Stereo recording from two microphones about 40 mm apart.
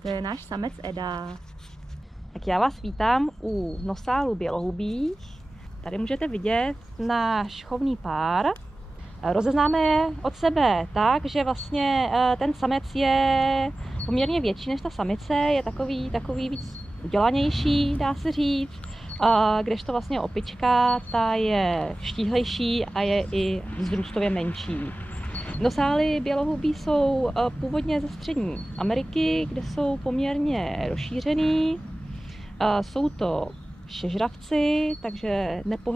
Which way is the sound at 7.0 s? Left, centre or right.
Centre.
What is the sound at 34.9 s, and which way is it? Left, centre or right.
Speech, left.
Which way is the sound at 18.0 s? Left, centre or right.
Centre.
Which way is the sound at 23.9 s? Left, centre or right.
Left.